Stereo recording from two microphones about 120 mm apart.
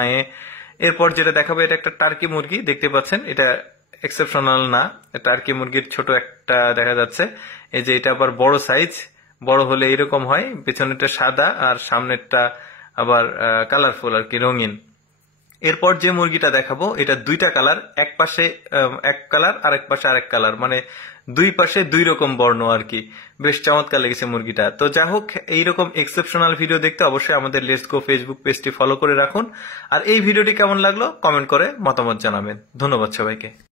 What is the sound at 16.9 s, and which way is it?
Speech, 20° left (ahead or behind).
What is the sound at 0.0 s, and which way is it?
A man's voice, 20° left (ahead or behind).